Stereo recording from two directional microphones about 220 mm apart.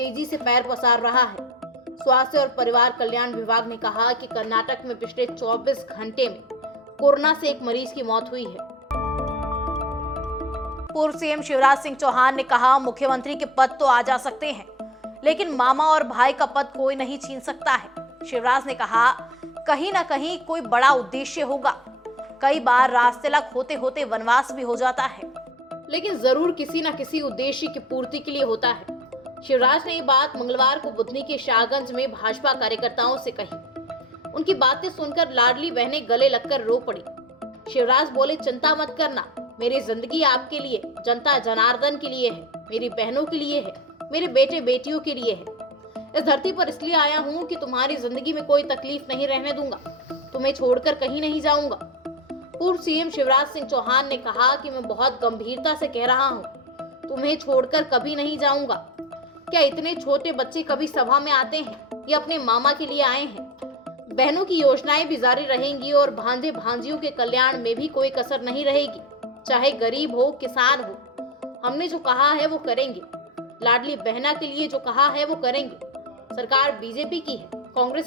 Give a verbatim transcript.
तेजी से पैर पसार रहा है। स्वास्थ्य और परिवार कल्याण विभाग ने कहा कि कर्नाटक में पिछले चौबीस घंटे में कोरोना से एक मरीज की मौत हुई है। पूर्व सीएम शिवराज सिंह चौहान ने कहा, मुख्यमंत्री के पद तो आ जा सकते हैं, लेकिन मामा और भाई का पद कोई नहीं छीन सकता है। शिवराज ने कहा, कहीं ना कहीं कोई बड़ा उद्देश्य होगा। कई बार रास्तेलक होते होते वनवास भी हो जाता है, लेकिन जरूर किसी न किसी उद्देश्य की पूर्ति के लिए होता है। शिवराज ने ये बात मंगलवार को बुधनी के शाहगंज में भाजपा कार्यकर्ताओं से कही। उनकी बातें सुनकर लाडली बहनें गले लगकर रो पड़ी। शिवराज बोले, चिंता मत करना, मेरी जिंदगी आपके लिए, जनता जनार्दन के लिए है, मेरी बहनों के लिए है, मेरे बेटे बेटियों के लिए है। इस धरती पर इसलिए आया हूँ कि तुम्हारी जिंदगी में कोई तकलीफ नहीं रहने दूंगा, तुम्हें छोड़कर कहीं नहीं जाऊंगा। पूर्व सीएम शिवराज सिंह चौहान ने कहा कि मैं बहुत गंभीरता से कह रहा हूँ, तुम्हें छोड़कर कभी नहीं जाऊंगा। क्या इतने छोटे बच्चे कभी सभा में आते हैं या अपने मामा के लिए आए हैं? बहनों की योजनाएं भी जारी रहेंगी और भांजे भांजियों के कल्याण में भी कोई कसर नहीं रहेगी, चाहे गरीब हो किसान हो। हमने जो कहा है वो करेंगे, लाडली बहना के लिए जो कहा है वो करेंगे। सरकार बीजेपी की है, कांग्रेस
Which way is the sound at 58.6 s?
25° left (ahead or behind).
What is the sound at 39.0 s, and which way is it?
A woman's voice, 25° left (ahead or behind).